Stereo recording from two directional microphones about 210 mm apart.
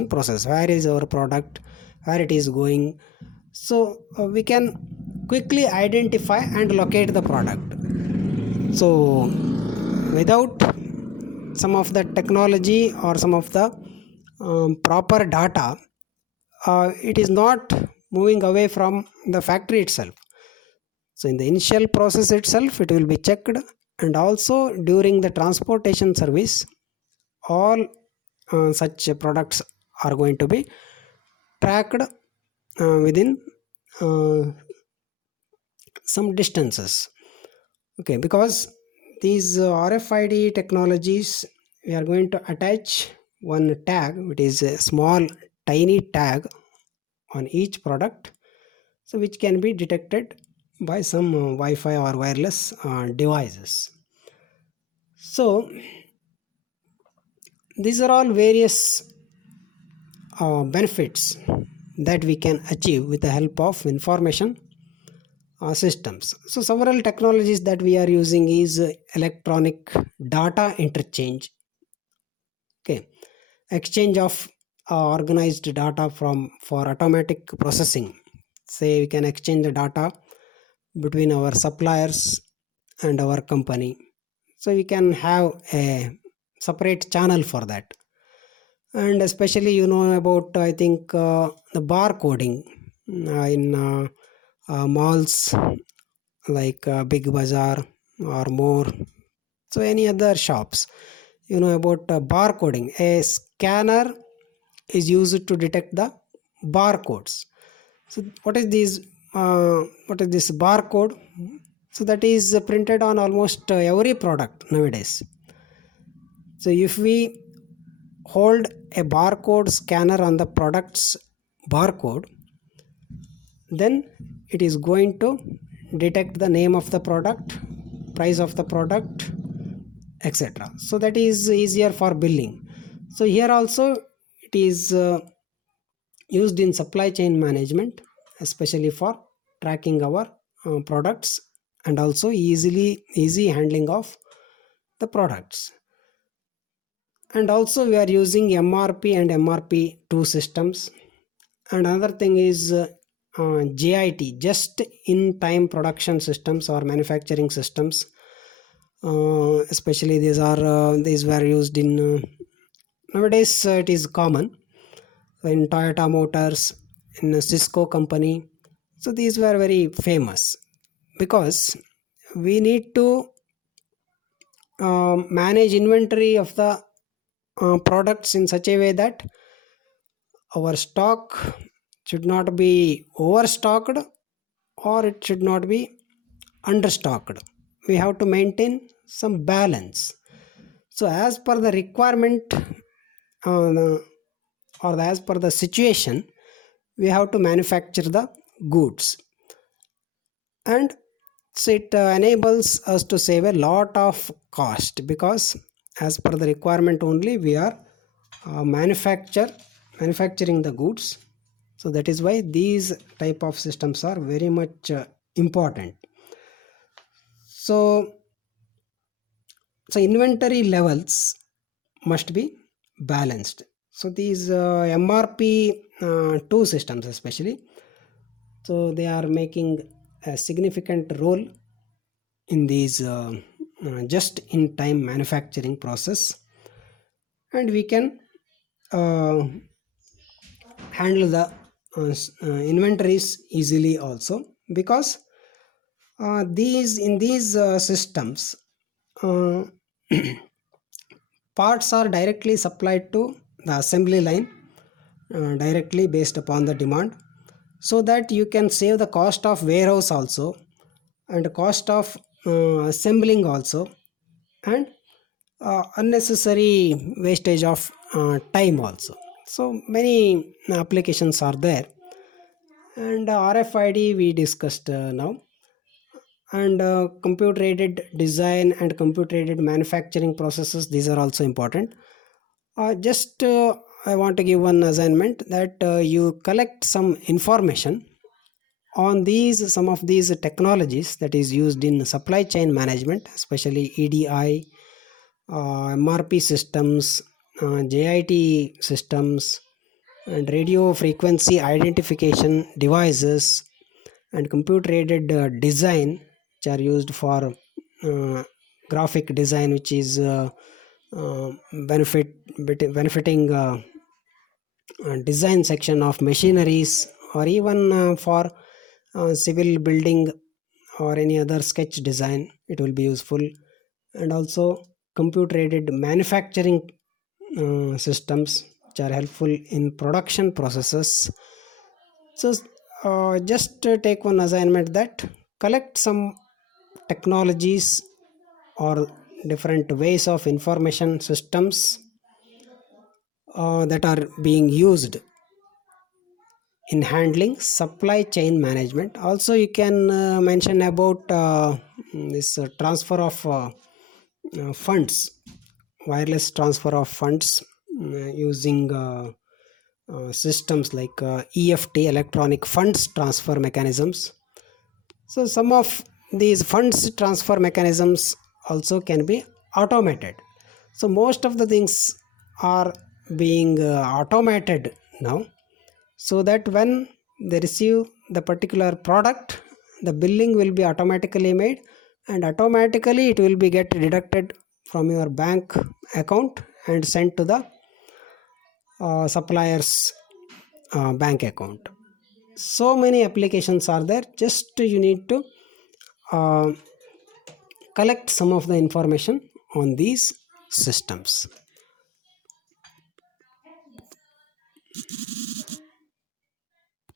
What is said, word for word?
process, where is our product, where it is going. So uh, we can quickly identify and locate the product. So without some of the technology or some of the um, proper data, uh, it is not moving away from the factory itself. So in the initial process itself, it will be checked, and also during the transportation service, all uh, such products are going to be tracked uh, within uh, some distances. Okay, because these uh, R F I D technologies, we are going to attach one tag, which is a small tiny tag on each product, so which can be detected by some uh, Wi-Fi or wireless uh, devices. So these are all various uh, benefits that we can achieve with the help of information uh, systems. So several technologies that we are using is uh, electronic data interchange. Okay, exchange of uh, organized data from for automatic processing. Say we can exchange the data between our suppliers and our company. So we can have a separate channel for that. And especially, you know about, I think, uh, the barcoding uh, in uh, uh, malls like uh, Big Bazaar or more. So any other shops, you know about uh, barcoding. A scanner is used to detect the barcodes. So what is this? Uh, what is this barcode? So that is printed on almost every product nowadays. So if we hold a barcode scanner on the product's barcode, then it is going to detect the name of the product, price of the product, et cetera. So that is easier for billing. So here also it is uh, used in supply chain management, especially for tracking our uh, products and also easily easy handling of the products. And also we are using M R P and M R P two systems. And another thing is uh, uh, J I T, just in time production systems or manufacturing systems. Uh, especially these are uh, these were used in uh, nowadays uh, it is common in Toyota Motors, in a Cisco company. So these were very famous because we need to uh, manage inventory of the uh, products in such a way that our stock should not be overstocked or it should not be understocked. We have to maintain some balance. So as per the requirement uh, or as per the situation, we have to manufacture the goods, and so it uh, enables us to save a lot of cost, because as per the requirement only we are uh, manufacture manufacturing the goods. So that is why these type of systems are very much uh, important. So So inventory levels must be balanced. So these uh, M R P uh, two systems especially, so they are making a significant role in these uh, uh, just in time manufacturing process, and we can uh, handle the uh, uh, inventories easily also, because uh, these in these uh, systems uh, parts are directly supplied to the assembly line uh, directly based upon the demand, so that you can save the cost of warehouse also, and cost of uh, assembling also, and uh, unnecessary wastage of uh, time also. So many applications are there, and uh, R F I D we discussed uh, now, and uh, computer aided design and computer aided manufacturing processes, these are also important. Uh, just uh, I want to give one assignment, that uh, you collect some information on these some of these technologies that is used in supply chain management, especially E D I, uh, M R P systems, uh, J I T systems, and radio frequency identification devices, and computer aided uh, design, which are used for uh, graphic design, which is uh, uh, benefit benefiting uh, uh, design section of machineries, or even uh, for uh, civil building or any other sketch design, it will be useful. And also computer aided manufacturing uh, systems, which are helpful in production processes. So uh, just uh, take one assignment, that collect some technologies or different ways of information systems uh, that are being used in handling supply chain management. Also you can uh, mention about uh, this uh, transfer of uh, uh, funds, wireless transfer of funds uh, using uh, uh, systems like uh, E F T, electronic funds transfer mechanisms. So some of these funds transfer mechanisms also can be automated. So most of the things are being uh, automated now, so that when they receive the particular product, the billing will be automatically made, and automatically it will be get deducted from your bank account and sent to the uh, supplier's uh, bank account. So many applications are there. Just you need to uh, collect some of the information on these systems.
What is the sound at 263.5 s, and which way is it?
Speech, 45° left (ahead or behind).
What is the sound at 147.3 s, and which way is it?
Speech, 40° left (ahead or behind).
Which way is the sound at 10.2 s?
35° left (ahead or behind).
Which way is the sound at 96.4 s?
40° left (ahead or behind).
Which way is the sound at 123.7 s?
35° left (ahead or behind).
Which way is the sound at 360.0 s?
40° left (ahead or behind).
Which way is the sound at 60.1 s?
40° left (ahead or behind).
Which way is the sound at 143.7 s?
35° left (ahead or behind).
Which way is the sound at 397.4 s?
40° left (ahead or behind).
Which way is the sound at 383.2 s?
40° left (ahead or behind).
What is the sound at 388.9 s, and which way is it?
A woman's voice, 35° left (ahead or behind).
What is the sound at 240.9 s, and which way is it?
Speech, 40° left (ahead or behind).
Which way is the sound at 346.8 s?
40° left (ahead or behind).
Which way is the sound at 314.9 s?
35° left (ahead or behind).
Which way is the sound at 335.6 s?
35° left (ahead or behind).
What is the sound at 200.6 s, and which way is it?
Speech, 40° left (ahead or behind).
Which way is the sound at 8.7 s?
35° left (ahead or behind).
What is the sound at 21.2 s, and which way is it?
Speech, 45° left (ahead or behind).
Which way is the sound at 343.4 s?
40° left (ahead or behind).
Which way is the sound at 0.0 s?
40° left (ahead or behind).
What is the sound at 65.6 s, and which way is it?
Speech, 40° left (ahead or behind).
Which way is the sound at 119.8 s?
40° left (ahead or behind).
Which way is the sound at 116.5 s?
40° left (ahead or behind).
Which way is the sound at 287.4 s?
40° left (ahead or behind).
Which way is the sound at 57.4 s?
30° left (ahead or behind).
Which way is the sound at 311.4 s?
30° left (ahead or behind).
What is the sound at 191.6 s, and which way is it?
Speech, 40° left (ahead or behind).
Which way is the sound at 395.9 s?
40° left (ahead or behind).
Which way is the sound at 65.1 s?
35° left (ahead or behind).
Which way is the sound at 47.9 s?
40° left (ahead or behind).